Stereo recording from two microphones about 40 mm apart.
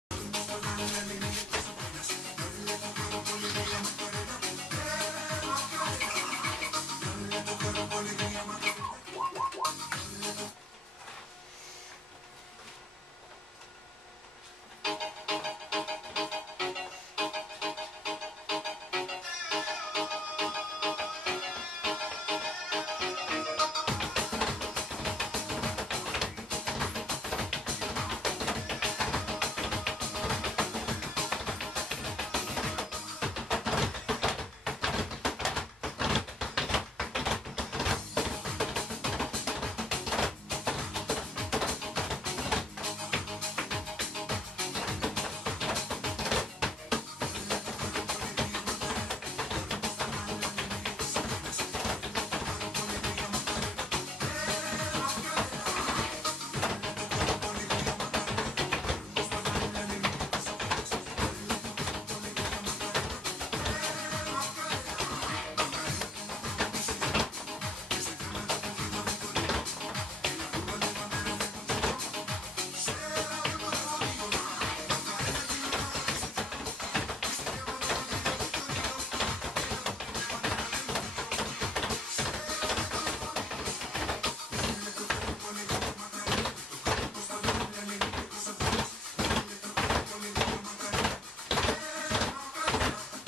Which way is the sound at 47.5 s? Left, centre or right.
Centre.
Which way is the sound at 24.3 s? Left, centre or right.
Centre.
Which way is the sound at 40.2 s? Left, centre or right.
Centre.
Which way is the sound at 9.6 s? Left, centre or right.
Centre.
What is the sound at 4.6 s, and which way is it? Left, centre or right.
Music, centre.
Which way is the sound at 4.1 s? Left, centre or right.
Centre.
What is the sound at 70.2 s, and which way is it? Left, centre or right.
Music, centre.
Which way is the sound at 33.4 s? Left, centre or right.
Centre.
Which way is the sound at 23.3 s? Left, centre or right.
Centre.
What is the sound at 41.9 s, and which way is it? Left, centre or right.
Music, centre.